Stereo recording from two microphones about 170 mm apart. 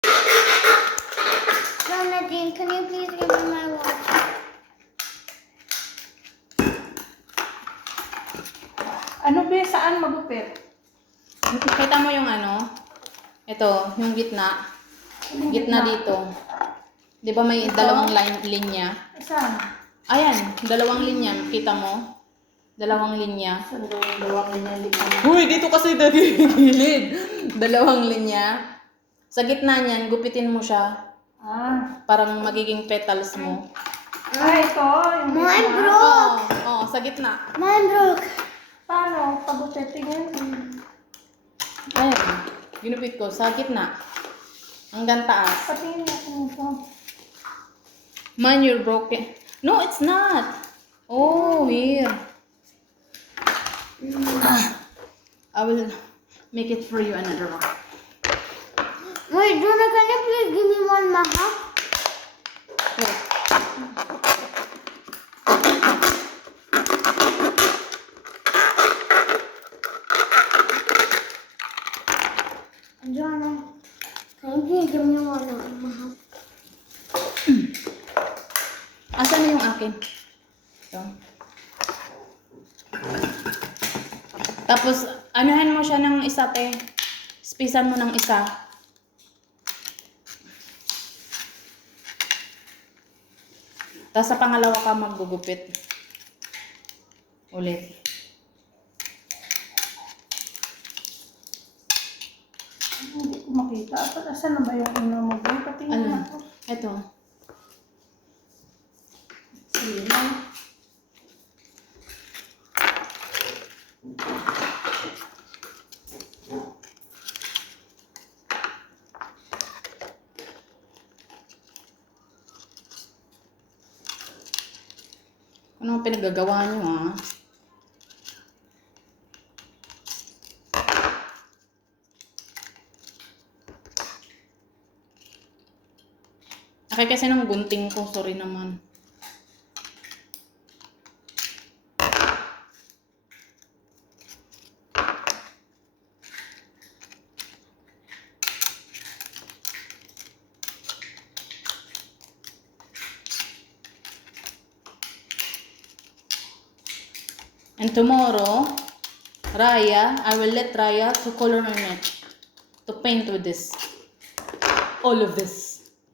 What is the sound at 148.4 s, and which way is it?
Typing, 30° right (ahead or behind).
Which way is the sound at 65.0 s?
30° left (ahead or behind).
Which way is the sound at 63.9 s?
30° left (ahead or behind).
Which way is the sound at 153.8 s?
25° right (ahead or behind).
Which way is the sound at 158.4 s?
25° right (ahead or behind).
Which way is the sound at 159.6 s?
25° right (ahead or behind).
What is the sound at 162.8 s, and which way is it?
A woman's voice, 30° right (ahead or behind).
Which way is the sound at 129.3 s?
30° right (ahead or behind).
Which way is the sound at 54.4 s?
70° right (ahead or behind).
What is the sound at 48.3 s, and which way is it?
Speech, 35° right (ahead or behind).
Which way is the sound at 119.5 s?
20° left (ahead or behind).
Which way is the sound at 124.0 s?
30° right (ahead or behind).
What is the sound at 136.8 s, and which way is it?
A woman's voice, 30° right (ahead or behind).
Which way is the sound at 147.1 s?
25° right (ahead or behind).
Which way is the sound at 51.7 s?
30° right (ahead or behind).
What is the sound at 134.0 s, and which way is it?
Finger snapping, 15° left (ahead or behind).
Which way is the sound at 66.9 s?
25° left (ahead or behind).